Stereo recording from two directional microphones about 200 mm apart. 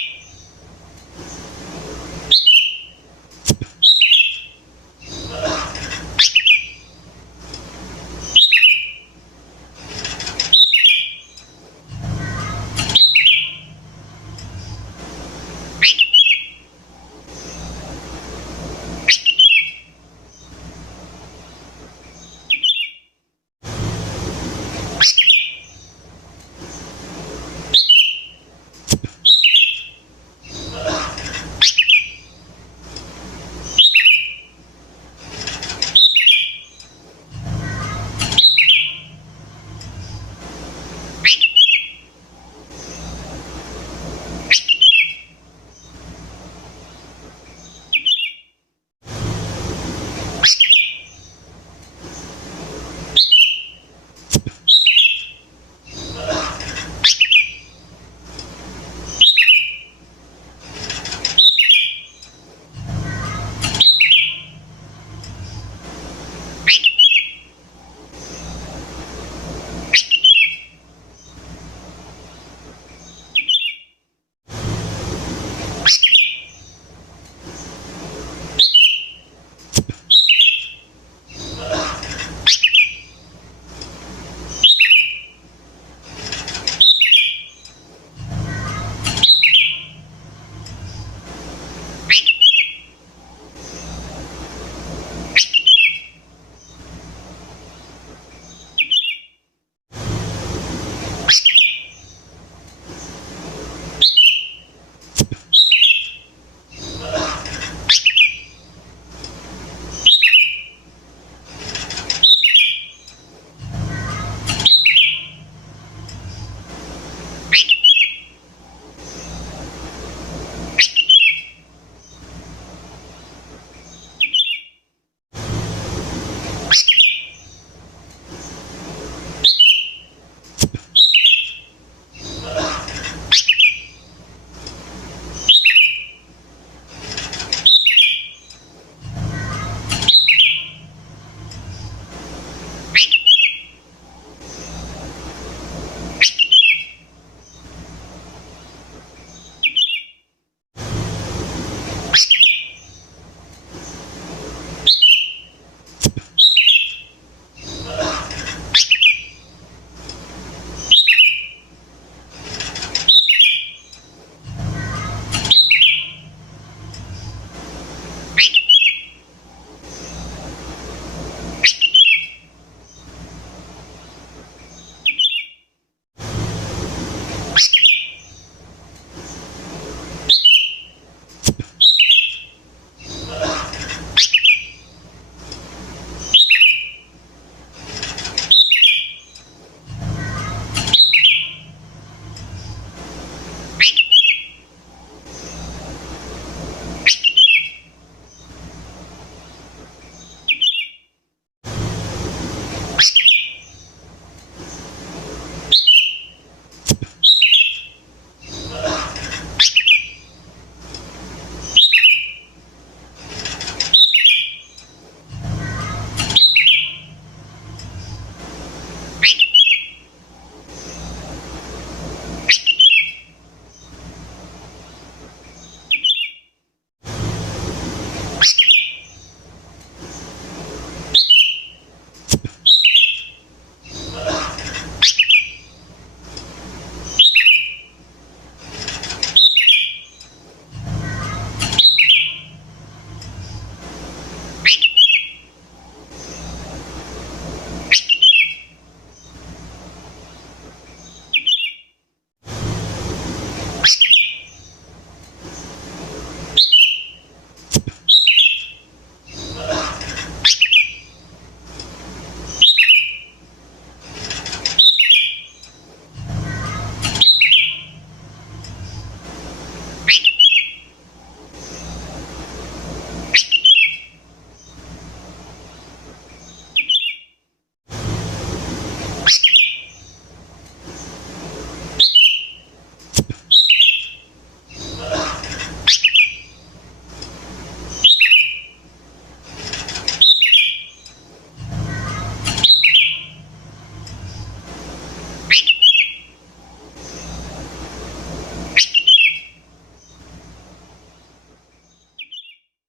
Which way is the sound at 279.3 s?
20° right (ahead or behind).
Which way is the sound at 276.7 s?
5° right (ahead or behind).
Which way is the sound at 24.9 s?
20° right (ahead or behind).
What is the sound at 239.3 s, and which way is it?
Bird, 20° right (ahead or behind).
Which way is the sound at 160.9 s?
10° right (ahead or behind).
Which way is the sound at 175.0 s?
5° right (ahead or behind).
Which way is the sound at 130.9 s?
25° right (ahead or behind).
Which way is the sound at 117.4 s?
5° right (ahead or behind).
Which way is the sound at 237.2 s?
5° right (ahead or behind).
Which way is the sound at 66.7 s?
Centre (ahead or behind).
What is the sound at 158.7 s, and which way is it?
Bird, 5° right (ahead or behind).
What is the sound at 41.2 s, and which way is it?
Bird, centre (ahead or behind).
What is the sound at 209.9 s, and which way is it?
Bird, 45° right (ahead or behind).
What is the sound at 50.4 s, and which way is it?
Bird, 20° right (ahead or behind).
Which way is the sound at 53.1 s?
30° right (ahead or behind).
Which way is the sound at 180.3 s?
30° right (ahead or behind).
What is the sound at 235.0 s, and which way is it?
Bird, 5° right (ahead or behind).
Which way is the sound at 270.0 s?
5° right (ahead or behind).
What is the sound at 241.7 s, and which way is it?
Bird, 5° right (ahead or behind).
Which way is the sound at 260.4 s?
Centre (ahead or behind).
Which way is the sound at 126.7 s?
20° right (ahead or behind).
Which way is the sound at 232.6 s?
25° right (ahead or behind).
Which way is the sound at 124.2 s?
5° right (ahead or behind).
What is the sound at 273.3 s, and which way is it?
Bird, centre (ahead or behind).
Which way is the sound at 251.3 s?
10° right (ahead or behind).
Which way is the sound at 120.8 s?
Centre (ahead or behind).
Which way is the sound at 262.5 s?
5° right (ahead or behind).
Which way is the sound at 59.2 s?
10° right (ahead or behind).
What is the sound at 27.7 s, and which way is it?
Bird, 30° right (ahead or behind).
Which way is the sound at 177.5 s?
20° right (ahead or behind).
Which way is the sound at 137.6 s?
20° right (ahead or behind).